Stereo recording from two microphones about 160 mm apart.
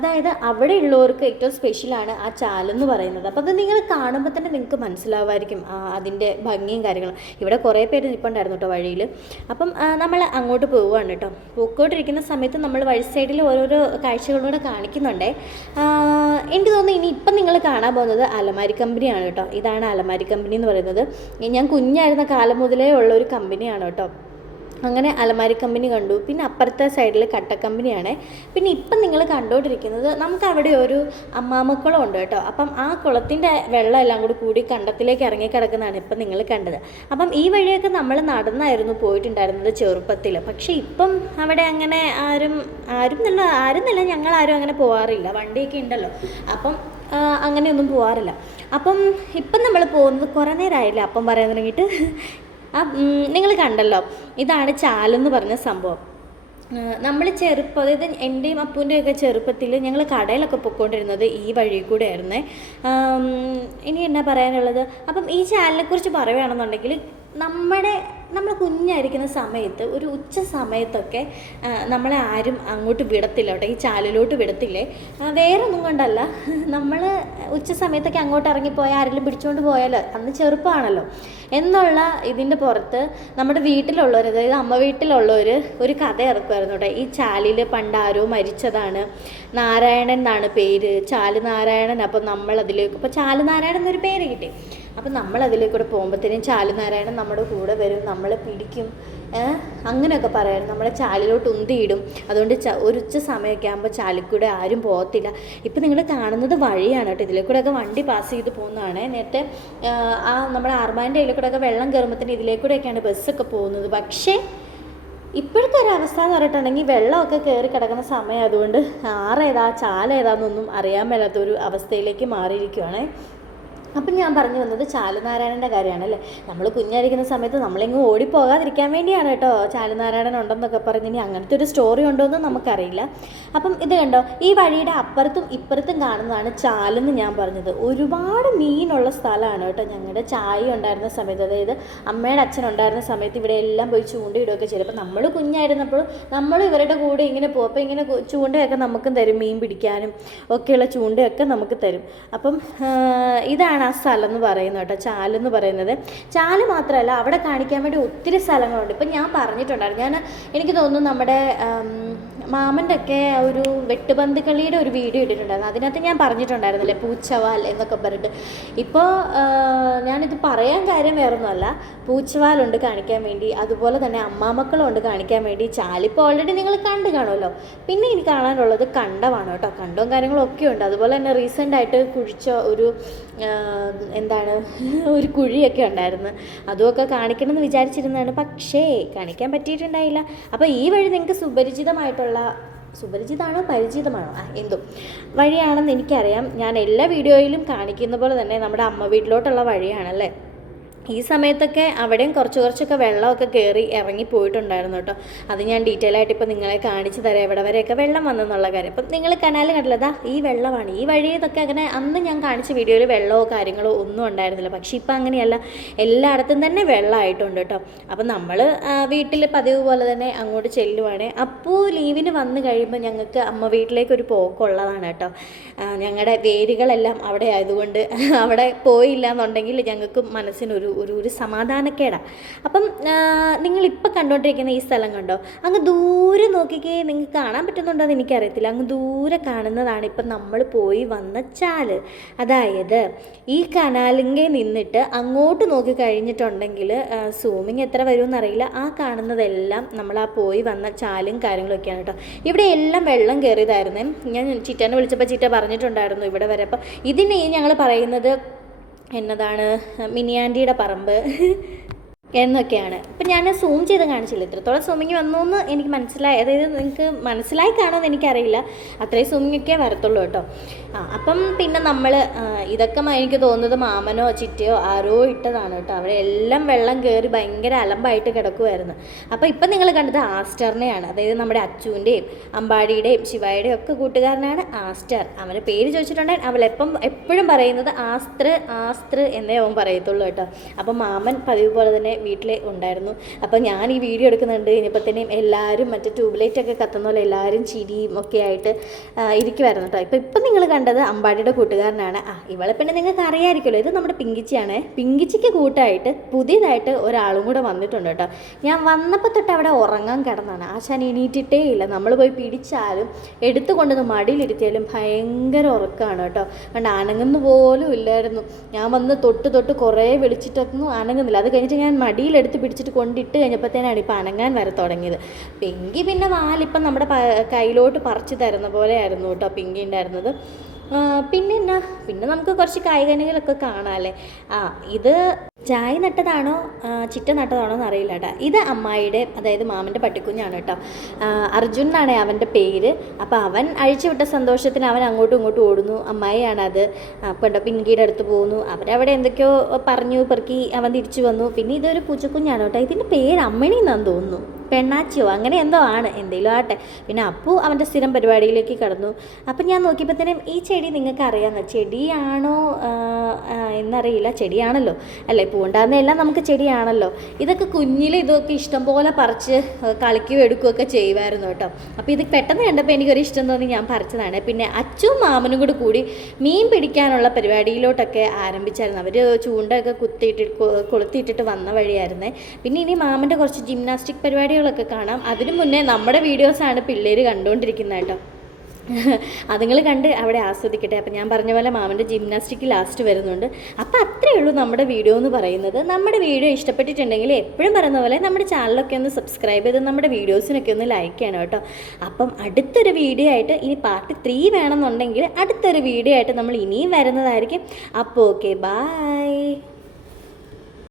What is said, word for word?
അതായത് അവിടെയുള്ളവർക്ക് ഏറ്റവും സ്പെഷ്യലാണ് ആ ചാലെന്ന് പറയുന്നത്. അപ്പോൾ അത് നിങ്ങൾ കാണുമ്പോൾ തന്നെ നിങ്ങൾക്ക് മനസ്സിലാവുമായിരിക്കും അതിൻ്റെ ഭംഗിയും കാര്യങ്ങളും. ഇവിടെ കുറേ പേര് നിൽപ്പുണ്ടായിരുന്നു കേട്ടോ വഴിയിൽ. അപ്പം നമ്മൾ അങ്ങോട്ട് പോവുകയാണ് കേട്ടോ. പോയിക്കൊണ്ടിരിക്കുന്ന സമയത്ത് നമ്മൾ വഴി സൈഡിൽ ഓരോരോ കാഴ്ചകളൂടെ കാണിക്കുന്നുണ്ടേ. എനിക്ക് തോന്നുന്നു ഇനി ഇപ്പം നിങ്ങൾ കാണാൻ പോകുന്നത് അലമാരി കമ്പനിയാണ് കേട്ടോ. ഇതാണ് അലമാരി കമ്പനി എന്ന് പറയുന്നത്. ഞാൻ കുഞ്ഞായിരുന്ന കാലം മുതലേ ഉള്ള ഒരു കമ്പനിയാണ് കേട്ടോ. അങ്ങനെ അലമാരി കമ്പനി കണ്ടു. പിന്നെ അപ്പുറത്തെ സൈഡിൽ കട്ട കമ്പനിയാണ്. പിന്നെ ഇപ്പം നിങ്ങൾ കണ്ടുകൊണ്ടിരിക്കുന്നത് നമുക്കവിടെ ഒരു അമ്മാമക്കുളം ഉണ്ട് കേട്ടോ. അപ്പം ആ കുളത്തിൻ്റെ വെള്ളം എല്ലാം കൂടി കൂടി കണ്ടത്തിലേക്ക് ഇറങ്ങി കിടക്കുന്നതാണ് ഇപ്പം നിങ്ങൾ കണ്ടത്. അപ്പം ഈ വഴിയൊക്കെ നമ്മൾ നടന്നായിരുന്നു പോയിട്ടുണ്ടായിരുന്നത് ചെറുപ്പത്തിൽ. പക്ഷേ ഇപ്പം അവിടെ അങ്ങനെ ആരും ആരും നല്ല ആരും നല്ല ഞങ്ങളാരും അങ്ങനെ പോകാറില്ല. വണ്ടിയൊക്കെ ഉണ്ടല്ലോ, അപ്പം അങ്ങനെയൊന്നും പോകാറില്ല. അപ്പം ഇപ്പം നമ്മൾ പോകുന്നത് കുറേ നേരമായില്ല അപ്പം പറയാൻ തുടങ്ങിയിട്ട്. ആ നിങ്ങൾ കണ്ടല്ലോ, ഇതാണ് ചാലെന്ന് പറഞ്ഞ സംഭവം. നമ്മൾ ചെറുപ്പം, അതായത് എൻ്റെയും അപ്പൂൻ്റെയൊക്കെ ചെറുപ്പത്തിൽ ഞങ്ങൾ കടയിലൊക്കെ പൊയ്ക്കൊണ്ടിരുന്നത് ഈ വഴി കൂടെ ആയിരുന്നേ. ഇനി എന്നാ പറയാനുള്ളത്, അപ്പം ഈ ചാലിനെക്കുറിച്ച് പറയുകയാണെന്നുണ്ടെങ്കിൽ നമ്മുടെ നമ്മൾ കുഞ്ഞായിരിക്കുന്ന സമയത്ത് ഒരു ഉച്ച സമയത്തൊക്കെ നമ്മളെ ആരും അങ്ങോട്ട് വിടത്തില്ല കേട്ടോ, ഈ ചാലിലോട്ട് വിടത്തില്ലേ. വേറെ ഒന്നും കൊണ്ടല്ല, നമ്മൾ ഉച്ച സമയത്തൊക്കെ അങ്ങോട്ട് ഇറങ്ങിപ്പോയാൽ ആരെങ്കിലും പിടിച്ചുകൊണ്ട് പോയാൽ അന്ന് ചെറുപ്പമാണല്ലോ എന്നുള്ള ഇതിൻ്റെ പുറത്ത് നമ്മുടെ വീട്ടിലുള്ളവർ, അതായത് അമ്മ വീട്ടിലുള്ളവർ ഒരു കഥ ഇറക്കുമായിരുന്നു കേട്ടോ. ഈ ചാലിൽ പണ്ടാരോ മരിച്ചതാണ്, നാരായണൻ എന്നാണ് പേര്, ചാല് നാരായണൻ. അപ്പം നമ്മളതിലേക്ക് അപ്പോൾ ചാല് നാരായണൻ എന്നൊരു പേര് കിട്ടി. അപ്പം നമ്മളതിലേക്കൂടെ പോകുമ്പോഴത്തേനും ചാല് നാരായണൻ നമ്മുടെ കൂടെ വരും, നമ്മളെ പിടിക്കും, അങ്ങനെയൊക്കെ പറയായിരുന്നു. നമ്മളെ ചാലിലോട്ട് ഉന്തിയിടും. അതുകൊണ്ട് ച ഒരു ഉച്ച സമയമൊക്കെ ആകുമ്പോൾ ചാലിക്കൂടെ ആരും പോകത്തില്ല. ഇപ്പം നിങ്ങൾ കാണുന്നത് വഴിയാണ് കേട്ടോ. ഇതിലേക്കൂടെയൊക്കെ വണ്ടി പാസ് ചെയ്ത് പോകുന്നതാണ്. നേരത്തെ ആ നമ്മുടെ ആർമാൻ്റെ അതിലേക്കൂടെയൊക്കെ വെള്ളം കയറുമ്പോഴത്തേനും ഇതിലേക്കൂടെയൊക്കെയാണ് ബസ്സൊക്കെ പോകുന്നത്. പക്ഷേ ഇപ്പോഴത്തെ ഒരവസ്ഥ എന്ന് പറഞ്ഞിട്ടുണ്ടെങ്കിൽ വെള്ളമൊക്കെ കയറി കിടക്കുന്ന സമയം, അതുകൊണ്ട് ആറേതാ ചാലേതാന്നൊന്നും അറിയാൻ മേലാത്തൊരു അവസ്ഥയിലേക്ക് മാറിയിരിക്കുകയാണ്. അപ്പം ഞാൻ പറഞ്ഞു വന്നത് ചാലുനാരായണൻ്റെ കാര്യമാണല്ലേ. നമ്മൾ കുഞ്ഞായിരിക്കുന്ന സമയത്ത് നമ്മളെങ്ങും ഓടിപ്പോകാതിരിക്കാൻ വേണ്ടിയാണ് കേട്ടോ ചാലുനാരായണൻ ഉണ്ടെന്നൊക്കെ പറഞ്ഞ്. ഇനി അങ്ങനത്തെ ഒരു സ്റ്റോറി ഉണ്ടോ എന്ന് നമുക്കറിയില്ല. അപ്പം ഇത് കണ്ടോ, ഈ വഴിയുടെ അപ്പുറത്തും ഇപ്പുറത്തും കാണുന്നതാണ് ചാലെന്ന് ഞാൻ പറഞ്ഞത്. ഒരുപാട് മീനുള്ള സ്ഥലമാണ് കേട്ടോ. ഞങ്ങളുടെ ചായ ഉണ്ടായിരുന്ന സമയത്ത്, അതായത് അമ്മയുടെ അച്ഛൻ ഉണ്ടായിരുന്ന സമയത്ത് ഇവിടെ എല്ലാം പോയി ചൂണ്ടയിടുകയൊക്കെ ചെയ്തു. അപ്പം നമ്മൾ കുഞ്ഞായിരുന്നപ്പോൾ നമ്മൾ ഇവരുടെ കൂടെ ഇങ്ങനെ പോകും. അപ്പോൾ ഇങ്ങനെ ചൂണ്ടയൊക്കെ നമുക്കും തരും, മീൻ പിടിക്കാനും ഒക്കെയുള്ള ചൂണ്ടയൊക്കെ നമുക്ക് തരും. അപ്പം ഇതാണ് ആ സ്ഥലം എന്ന് പറയുന്നത് കേട്ടോ, ചാലെന്ന് പറയുന്നത്. ചാല് മാത്രമല്ല, അവിടെ കാണിക്കാൻ വേണ്ടി ഒത്തിരി സ്ഥലങ്ങളുണ്ട്. ഇപ്പം ഞാൻ പറഞ്ഞിട്ടുണ്ടായിരുന്നു, ഞാൻ എനിക്ക് തോന്നുന്നു നമ്മുടെ മാമൻ്റെ ഒക്കെ ഒരു വെട്ടുപന്ത് കളിയുടെ ഒരു വീഡിയോ ഇട്ടിട്ടുണ്ടായിരുന്നു. അതിനകത്ത് ഞാൻ പറഞ്ഞിട്ടുണ്ടായിരുന്നില്ലേ പൂച്ചവാൽ എന്നൊക്കെ പറഞ്ഞിട്ട്. ഇപ്പോൾ ഞാനിത് പറയാൻ കാര്യം വേറൊന്നുമല്ല, പൂച്ചവാലുണ്ട് കാണിക്കാൻ വേണ്ടി, അതുപോലെ തന്നെ അമ്മാമക്കളുണ്ട് കാണിക്കാൻ വേണ്ടി. ചാലിപ്പോൾ ഓൾറെഡി നിങ്ങൾ കണ്ടു കാണുമല്ലോ. പിന്നെ ഇനി കാണാനുള്ളത് കണ്ടമാണ് കേട്ടോ. കണ്ടവും കാര്യങ്ങളും ഒക്കെ ഉണ്ട്. അതുപോലെ തന്നെ റീസെൻ്റായിട്ട് കുഴിച്ച ഒരു എന്താണ് ഒരു കുഴിയൊക്കെ ഉണ്ടായിരുന്നു. അതുമൊക്കെ കാണിക്കണമെന്ന് വിചാരിച്ചിരുന്നതാണ്, പക്ഷേ കാണിക്കാൻ പറ്റിയിട്ടുണ്ടായില്ല. അപ്പോൾ ഈ വഴി നിങ്ങൾക്ക് സുപരിചിതമായിട്ടുള്ള, സുപരിചിതമാണോ പരിചിതമാണോ ആ എന്തോ വഴിയാണെന്ന് എനിക്കറിയാം. ഞാൻ എല്ലാ വീഡിയോയിലും കാണിക്കുന്ന പോലെ തന്നെ നമ്മുടെ അമ്മ വീട്ടിലോട്ടുള്ള വഴിയാണല്ലേ. ഈ സമയത്തൊക്കെ അവിടെയും കുറച്ച് കുറച്ചൊക്കെ വെള്ളമൊക്കെ കയറി ഇറങ്ങി പോയിട്ടുണ്ടായിരുന്നു കേട്ടോ. അത് ഞാൻ ഡീറ്റെയിൽ ആയിട്ട് ഇപ്പോൾ നിങ്ങളെ കാണിച്ചു തരാം, എവിടെ വരെയൊക്കെ വെള്ളം വന്നെന്നുള്ള കാര്യം. അപ്പം നിങ്ങൾ കനാൽ കണ്ടില്ലതാ ഈ വെള്ളമാണ്. ഈ വഴി ഇതൊക്കെ അങ്ങനെ അന്ന് ഞാൻ കാണിച്ച വീഡിയോയിൽ വെള്ളമോ കാര്യങ്ങളോ ഒന്നും ഉണ്ടായിരുന്നില്ല. പക്ഷേ ഇപ്പം അങ്ങനെയല്ല, എല്ലായിടത്തും തന്നെ വെള്ളമായിട്ടുണ്ട് കേട്ടോ. അപ്പം നമ്മൾ വീട്ടിൽ പതിവ് പോലെ തന്നെ അങ്ങോട്ട് ചെല്ലുവാണ്. അപ്പോൾ ലീവിന് വന്നു കഴിയുമ്പോൾ ഞങ്ങൾക്ക് അമ്മ വീട്ടിലേക്ക് ഒരു പോക്കുള്ളതാണ് കേട്ടോ. ഞങ്ങളുടെ വേരുകളെല്ലാം അവിടെ ആയതുകൊണ്ട് അവിടെ പോയില്ല എന്നുണ്ടെങ്കിൽ ഞങ്ങൾക്ക് മനസ്സിനൊരു ഒരു ഒരു സമാധാനക്കേടാണ്. അപ്പം നിങ്ങളിപ്പോൾ കണ്ടുകൊണ്ടിരിക്കുന്ന ഈ സ്ഥലം കണ്ടോ, അങ്ങ് ദൂരെ നോക്കിക്കേ, നിങ്ങൾക്ക് കാണാൻ പറ്റുന്നുണ്ടോ എന്ന് എനിക്കറിയത്തില്ല. അങ്ങ് ദൂരെ കാണുന്നതാണ് ഇപ്പം നമ്മൾ പോയി വന്ന ചാല്. അതായത് ഈ കനാലിൻ്റെ നിന്നിട്ട് അങ്ങോട്ട് നോക്കി കഴിഞ്ഞിട്ടുണ്ടെങ്കിൽ സൂമിങ് എത്ര വരുമെന്നറിയില്ല, ആ കാണുന്നതെല്ലാം നമ്മൾ ആ പോയി വന്ന ചാലും കാര്യങ്ങളൊക്കെയാണ് കേട്ടോ. ഇവിടെ എല്ലാം വെള്ളം കയറിയതായിരുന്നേ. ഞാൻ ചിറ്റനെ വിളിച്ചപ്പോൾ ചിറ്റ പറഞ്ഞിട്ടുണ്ടായിരുന്നു ഇവിടെ വരെ. അപ്പം ഇതിന് ഞങ്ങൾ പറയുന്നത് എന്നതാണ്, മിനിയാൻറ്റിയുടെ പറമ്പ് എന്നൊക്കെയാണ്. ഇപ്പം ഞാൻ സൂം ചെയ്ത് കാണിച്ചില്ല, ഇത്രത്തോളം സൂമിങ് വന്നു എന്ന് എനിക്ക് മനസ്സിലായി. അതായത് നിങ്ങൾക്ക് മനസ്സിലായി കാണുമെന്ന് എനിക്കറിയില്ല, അത്രയും സൂമിങ്ങൊക്കെ വരത്തുള്ളൂ കേട്ടോ. ആ അപ്പം പിന്നെ നമ്മൾ ഇതൊക്കെ എനിക്ക് തോന്നുന്നത് മാമനോ ചിറ്റയോ ആരോ ഇട്ടതാണ് കേട്ടോ. അവിടെ എല്ലാം വെള്ളം കയറി ഭയങ്കര അലമ്പായിട്ട് കിടക്കുമായിരുന്നു. അപ്പോൾ ഇപ്പം നിങ്ങൾ കണ്ടത് ആസ്റ്ററിനെയാണ്. അതായത് നമ്മുടെ അച്ചുവിൻ്റെയും അമ്പാടിയുടെയും ശിവായുടെയും ഒക്കെ കൂട്ടുകാരനാണ് ആസ്റ്റർ. അവൻ്റെ പേര് ചോദിച്ചിട്ടുണ്ടെങ്കിൽ അവൾ എപ്പം എപ്പോഴും പറയുന്നത് ആസ്ത്ര ആസ്ത്ര എന്നേ അവൻ പറയത്തുള്ളൂ കേട്ടോ. അപ്പം മാമൻ പതിവ് പോലെ തന്നെ വീട്ടിൽ ഉണ്ടായിരുന്നു. അപ്പോൾ ഞാൻ ഈ വീഡിയോ എടുക്കുന്നുണ്ട് കഴിഞ്ഞപ്പോഴത്തേനും എല്ലാവരും മറ്റേ ട്യൂബ്ലൈറ്റൊക്കെ കത്തുന്ന പോലെ എല്ലാവരും ചിരിയും ഒക്കെ ആയിട്ട് ഇരിക്കുമായിരുന്നു കേട്ടോ. ഇപ്പോൾ ഇപ്പം നിങ്ങൾ കണ്ടത് അമ്പാടിയുടെ കൂട്ടുകാരനാണ്. ആ ഇവളെ പിന്നെ നിങ്ങൾക്ക് അറിയാമായിരിക്കുമല്ലോ, ഇത് നമ്മുടെ പിങ്കിച്ചിയാണ്. പിങ്കിച്ചിക്ക് കൂട്ടായിട്ട് പുതിയതായിട്ട് ഒരാളും കൂടെ വന്നിട്ടുണ്ട് കേട്ടോ. ഞാൻ വന്നപ്പോൾ തൊട്ട് അവിടെ ഉറങ്ങാൻ കിടന്നാണ്. ആശാൻ എണീറ്റിട്ടേ ഇല്ല. നമ്മൾ പോയി പിടിച്ചാലും എടുത്തുകൊണ്ടത് മടിയിലിരുത്തിയാലും ഭയങ്കര ഉറക്കമാണ് കേട്ടോ. കണ്ട് അനങ്ങുന്ന പോലും ഇല്ലായിരുന്നു. ഞാൻ വന്ന് തൊട്ട് തൊട്ട് കുറേ വിളിച്ചിട്ടൊന്നും അനങ്ങുന്നില്ല. അത് കഴിഞ്ഞിട്ട് ഞാൻ മടിയിലെടുത്ത് പിടിച്ചിട്ട് കൊണ്ടിട്ട് കഴിഞ്ഞപ്പോഴത്തേനാണ് ഇപ്പം അനങ്ങാൻ വരെ തുടങ്ങിയത്. പിങ്കി പിന്നെ വാലിപ്പം നമ്മുടെ കയ്യിലോട്ട് പറിച്ച് തരുന്ന പോലെ ആയിരുന്നു കേട്ടോ പിങ്കി ഉണ്ടായിരുന്നത്. പിന്നെ എന്നാ പിന്നെ നമുക്ക് കുറച്ച് കായ്കനികളൊക്കെ കാണാമല്ലേ. ആ ഇത് ചായ നട്ടതാണോ ചിറ്റ നട്ടതാണോ എന്ന് അറിയില്ല കേട്ടോ. ഇത് അമ്മായിയുടെ അതായത് മാമൻ്റെ പട്ടിക്കുഞ്ഞാണ് കേട്ടോ. അർജുൻ എന്നാണ് അവൻ്റെ പേര്. അപ്പോൾ അവൻ അഴിച്ചുവിട്ട സന്തോഷത്തിന് അവൻ അങ്ങോട്ടും ഇങ്ങോട്ടും ഓടുന്നു. അമ്മായിയാണത്. അപ്പോൾ ഉണ്ടോ പിങ്കിയുടെ അടുത്ത് പോകുന്നു. അവരവിടെ എന്തൊക്കെയോ പറഞ്ഞു പെറുക്കി അവൻ തിരിച്ചു വന്നു. പിന്നെ ഇതൊരു പൂച്ചക്കുഞ്ഞാണ് കേട്ടോ. ഇതിൻ്റെ പേര് അമ്മണി എന്നാന്ന് തോന്നുന്നു, പെണ്ണാച്ചിയോ അങ്ങനെ എന്തോ ആണ്, എന്തെങ്കിലും ആട്ടെ. പിന്നെ അപ്പു അവൻ്റെ സ്ഥിരം പരിപാടിയിലേക്ക് കടന്നു. അപ്പം ഞാൻ നോക്കിയപ്പോഴത്തേനും ഈ ചെടി നിങ്ങൾക്ക് അറിയാമെന്ന്, ചെടിയാണോ എന്നറിയില്ല, ചെടിയാണല്ലോ അല്ലേ, പൂണ്ടാകുന്നതെല്ലാം നമുക്ക് ചെടിയാണല്ലോ. ഇതൊക്കെ കുഞ്ഞിൽ ഇതൊക്കെ ഇഷ്ടം പോലെ പറിച്ച് കളിക്കുകയോ എടുക്കുകയൊക്കെ ചെയ്യുമായിരുന്നു കേട്ടോ. അപ്പോൾ ഇത് പെട്ടെന്ന് കണ്ടപ്പോൾ എനിക്കൊരു ഇഷ്ടം തോന്നി, ഞാൻ പറിച്ചതാണ്. പിന്നെ അച്ചും മാമനും കൂടി കൂടി മീൻ പിടിക്കാനുള്ള പരിപാടിയിലോട്ടൊക്കെ ആരംഭിച്ചായിരുന്നു. അവർ ചൂണ്ടയൊക്കെ കുത്തിയിട്ട് കൊളുത്തിയിട്ടിട്ട് വന്ന വഴിയായിരുന്നേ. പിന്നെ ഇനി മാമൻ്റെ കുറച്ച് ജിംനാസ്റ്റിക് പരിപാടികളൊക്കെ കാണാം. അതിനു മുന്നേ നമ്മുടെ വീഡിയോസാണ് പിള്ളേർ കണ്ടുകൊണ്ടിരിക്കുന്നത് കേട്ടോ. അതുങ്ങൾ കണ്ട് അവിടെ ആസ്വദിക്കട്ടെ. അപ്പം ഞാൻ പറഞ്ഞ പോലെ മാമൻ്റെ ജിംനാസ്റ്റിക് ലാസ്റ്റ് വരുന്നുണ്ട്. അപ്പോൾ അത്രയേ ഉള്ളൂ നമ്മുടെ വീഡിയോ എന്ന് പറയുന്നത്. നമ്മുടെ വീഡിയോ ഇഷ്ടപ്പെട്ടിട്ടുണ്ടെങ്കിൽ എപ്പോഴും പറയുന്ന പോലെ നമ്മുടെ ചാനലൊക്കെ ഒന്ന് സബ്സ്ക്രൈബ് ചെയ്ത് നമ്മുടെ വീഡിയോസിനൊക്കെ ഒന്ന് ലൈക്ക് ചെയ്യണം കേട്ടോ. അപ്പം അടുത്തൊരു വീഡിയോ ആയിട്ട് ഇനി പാർട്ട് ത്രീ വേണമെന്നുണ്ടെങ്കിൽ അടുത്തൊരു വീഡിയോ ആയിട്ട് നമ്മൾ ഇനിയും വരുന്നതായിരിക്കും. അപ്പോൾ ഓക്കെ, ബായ്.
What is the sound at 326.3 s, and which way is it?
A woman's voice, 60° right (ahead or behind).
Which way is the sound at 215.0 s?
55° right (ahead or behind).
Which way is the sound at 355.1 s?
40° right (ahead or behind).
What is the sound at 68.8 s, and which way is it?
A woman's voice, 55° right (ahead or behind).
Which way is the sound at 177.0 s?
25° right (ahead or behind).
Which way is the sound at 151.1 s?
25° right (ahead or behind).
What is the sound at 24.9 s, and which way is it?
A woman's voice, 50° right (ahead or behind).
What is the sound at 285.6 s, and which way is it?
A woman's voice, 60° right (ahead or behind).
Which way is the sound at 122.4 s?
25° right (ahead or behind).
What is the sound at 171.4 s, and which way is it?
A woman's voice, 45° right (ahead or behind).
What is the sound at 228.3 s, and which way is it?
A woman's voice, 55° right (ahead or behind).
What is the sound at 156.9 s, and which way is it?
A woman's voice, 20° right (ahead or behind).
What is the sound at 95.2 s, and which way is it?
A woman's voice, 45° right (ahead or behind).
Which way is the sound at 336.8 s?
35° right (ahead or behind).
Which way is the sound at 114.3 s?
45° right (ahead or behind).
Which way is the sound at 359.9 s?
50° right (ahead or behind).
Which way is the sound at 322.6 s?
45° right (ahead or behind).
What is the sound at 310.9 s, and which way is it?
A woman's voice, 50° right (ahead or behind).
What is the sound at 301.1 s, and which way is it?
A woman's voice, 55° right (ahead or behind).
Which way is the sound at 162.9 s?
50° right (ahead or behind).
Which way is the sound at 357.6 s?
50° right (ahead or behind).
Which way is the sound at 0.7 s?
50° right (ahead or behind).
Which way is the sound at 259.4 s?
55° right (ahead or behind).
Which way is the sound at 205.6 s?
55° right (ahead or behind).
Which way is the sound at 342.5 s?
55° right (ahead or behind).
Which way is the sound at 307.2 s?
45° right (ahead or behind).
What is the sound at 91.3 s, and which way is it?
A woman's voice, 55° right (ahead or behind).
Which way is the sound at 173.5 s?
25° right (ahead or behind).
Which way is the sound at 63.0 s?
45° right (ahead or behind).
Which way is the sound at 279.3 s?
60° right (ahead or behind).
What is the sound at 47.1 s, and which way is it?
A woman's voice, 45° right (ahead or behind).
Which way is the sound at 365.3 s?
55° right (ahead or behind).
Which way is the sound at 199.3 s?
50° right (ahead or behind).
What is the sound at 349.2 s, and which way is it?
A woman's voice, 55° right (ahead or behind).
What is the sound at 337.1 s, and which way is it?
A woman's voice, 60° right (ahead or behind).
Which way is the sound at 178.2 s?
40° right (ahead or behind).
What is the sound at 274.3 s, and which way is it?
A woman's voice, 55° right (ahead or behind).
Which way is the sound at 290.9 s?
50° right (ahead or behind).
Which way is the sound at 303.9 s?
40° right (ahead or behind).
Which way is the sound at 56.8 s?
80° right.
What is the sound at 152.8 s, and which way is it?
A woman's voice, 50° right (ahead or behind).